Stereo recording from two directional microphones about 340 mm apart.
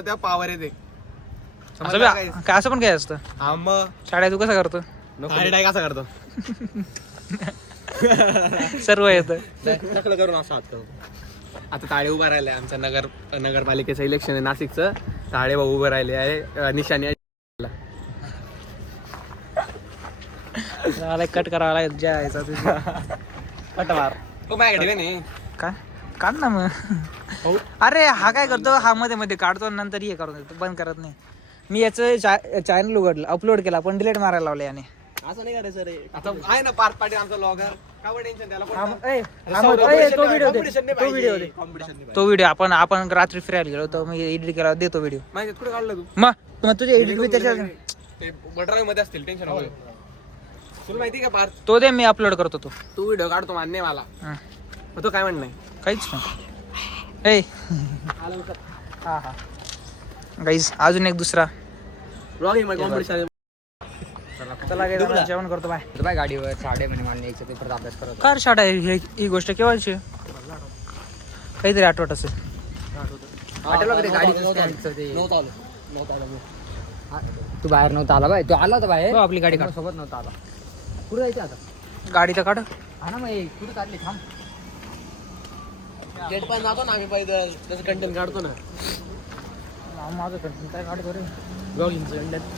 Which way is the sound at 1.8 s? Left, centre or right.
Centre.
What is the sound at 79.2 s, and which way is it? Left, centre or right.
Speech, centre.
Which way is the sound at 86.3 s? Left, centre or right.
Left.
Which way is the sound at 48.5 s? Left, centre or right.
Left.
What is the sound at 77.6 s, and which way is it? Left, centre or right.
Speech, centre.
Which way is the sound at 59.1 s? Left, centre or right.
Centre.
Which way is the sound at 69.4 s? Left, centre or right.
Centre.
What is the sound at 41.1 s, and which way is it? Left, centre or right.
Speech, centre.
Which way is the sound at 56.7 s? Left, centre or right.
Centre.